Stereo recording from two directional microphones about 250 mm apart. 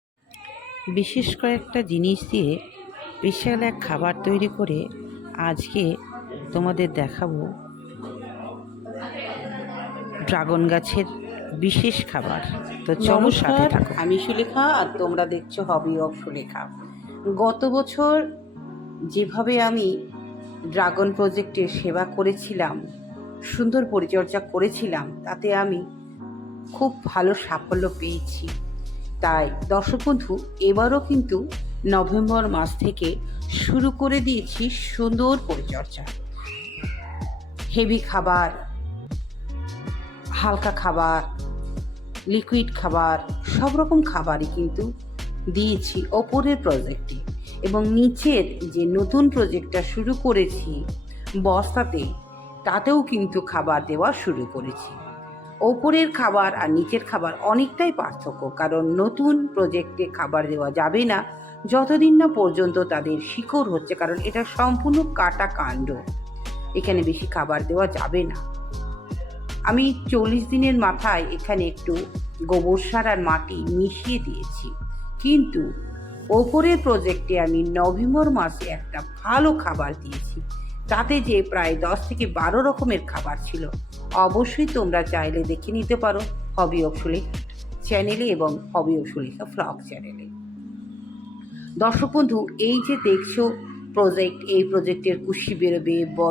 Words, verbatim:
বিশেষ কয়েকটা জিনিস দিয়ে বিশাল এক খাবার তৈরি করে আজকে তোমাদের দেখাবো ড্রাগন গাছের বিশেষ খাবার। তো চলো সাথে থাকো। আমি সুলেখা আর তোমরা দেখছো হবি অফ সুলেখা। গত বছর যেভাবে আমি ড্রাগন প্রজেক্টের সেবা করেছিলাম, সুন্দর পরিচর্যা করেছিলাম, তাতে আমি খুব ভালো সাফল্য পেয়েছি। তাই দর্শক বন্ধু, এবারও কিন্তু নভেম্বর মাস থেকে শুরু করে দিয়েছি সুন্দর পরিচর্যা। হেভি খাবার, হালকা খাবার, লিকুইড খাবার, সব রকম খাবারই কিন্তু দিয়েছি ওপরের প্রজেক্টে। এবং নিচের যে নতুন প্রজেক্টটা শুরু করেছি বস্তাতে, তাতেও কিন্তু খাবার দেওয়া শুরু করেছি। ওপরের খাবার আর নিচের খাবার অনেকটাই পার্থক্য, কারণ নতুন প্রজেক্টে খাবার দেওয়া যাবে না যতদিন না পর্যন্ত তাদের শিকড় হচ্ছে, কারণ এটা সম্পূর্ণ কাটা কাণ্ড, এখানে বেশি খাবার দেওয়া যাবে না। আমি চল্লিশ দিনের মাথায় এখানে একটু গোবর সার আর মাটি মিশিয়ে দিয়েছি, কিন্তু ওপরের প্রজেক্টে আমি নভেম্বর মাসে একটা ভালো খাবার দিয়েছি, তাতে যে প্রায় দশ থেকে বারো রকমের খাবার ছিল। অবশ্যই তোমরা চাইলে দেখে নিতে পারো হবি অফ সুলেখা চ্যানেলে এবং হবি অফ সুলেখা ব্লগ চ্যানেলে। দর্শক বন্ধু, এই যে দেখছো প্রজেক্ট, এই প্রজেক্টের কুশি বেরোবে,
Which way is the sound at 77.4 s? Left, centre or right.
Centre.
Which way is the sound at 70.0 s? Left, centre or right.
Centre.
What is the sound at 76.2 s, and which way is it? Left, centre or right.
Speech, centre.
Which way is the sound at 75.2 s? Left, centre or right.
Centre.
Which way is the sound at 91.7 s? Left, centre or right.
Centre.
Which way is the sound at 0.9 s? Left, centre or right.
Left.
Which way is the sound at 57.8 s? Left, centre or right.
Centre.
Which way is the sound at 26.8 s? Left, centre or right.
Centre.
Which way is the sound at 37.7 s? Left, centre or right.
Centre.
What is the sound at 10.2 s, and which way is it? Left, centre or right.
A woman's voice, left.